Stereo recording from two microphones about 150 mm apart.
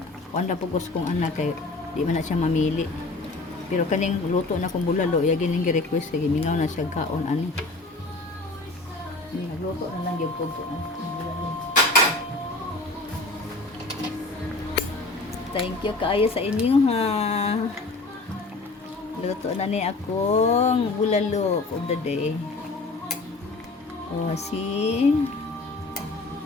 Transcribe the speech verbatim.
Wala po gusto kong anak kay di man na siya mamili. Pero kaning luto na kong bulalo, ya gining gi-request kay mingaw na siya kaon ani. Nagluto na lang yung pugo na bulalo. Thank you kaayo sa inyo ha. Luto na ni akong bulalo of the day. Oh, see?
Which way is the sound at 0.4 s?
55° left (ahead or behind).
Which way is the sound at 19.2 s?
45° left (ahead or behind).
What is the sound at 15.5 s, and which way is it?
Speech, 35° left (ahead or behind).